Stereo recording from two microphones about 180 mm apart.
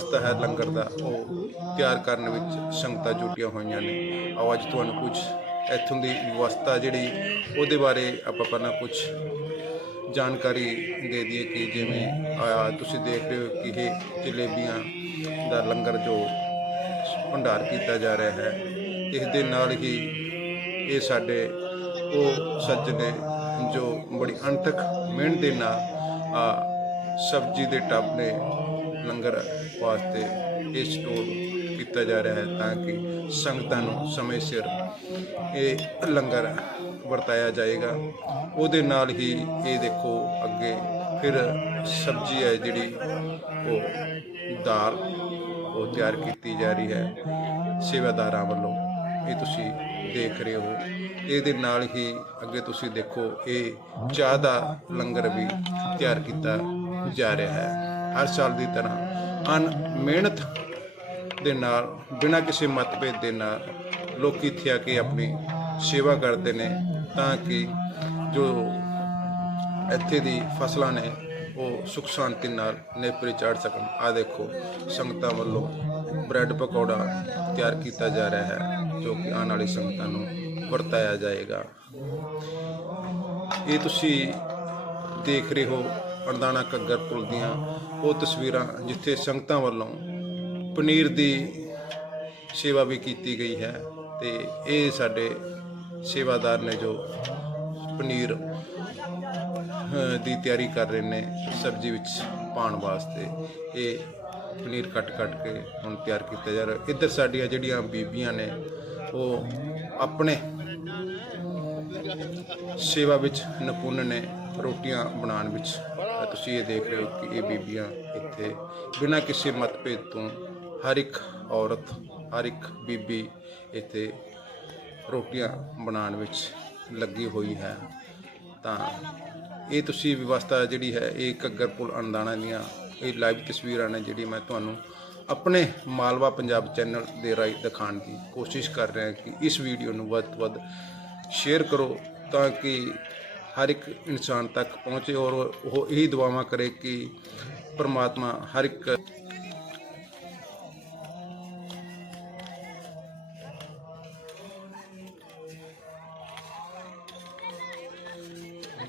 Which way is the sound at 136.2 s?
5° right (ahead or behind).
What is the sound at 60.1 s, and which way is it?
A man's voice, centre (ahead or behind).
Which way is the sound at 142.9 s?
50° left (ahead or behind).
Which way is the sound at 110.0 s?
Centre (ahead or behind).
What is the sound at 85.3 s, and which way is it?
A man's voice, 5° right (ahead or behind).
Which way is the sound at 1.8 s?
5° right (ahead or behind).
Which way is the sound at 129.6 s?
5° right (ahead or behind).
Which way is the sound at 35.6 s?
5° right (ahead or behind).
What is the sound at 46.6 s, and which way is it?
A man's voice, 5° right (ahead or behind).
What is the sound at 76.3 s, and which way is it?
A man's voice, 5° right (ahead or behind).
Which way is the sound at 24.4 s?
5° right (ahead or behind).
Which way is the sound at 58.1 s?
Centre (ahead or behind).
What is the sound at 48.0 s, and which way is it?
A man's voice, 10° right (ahead or behind).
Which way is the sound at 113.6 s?
Centre (ahead or behind).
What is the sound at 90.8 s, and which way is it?
A man's voice, 5° right (ahead or behind).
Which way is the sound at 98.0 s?
5° right (ahead or behind).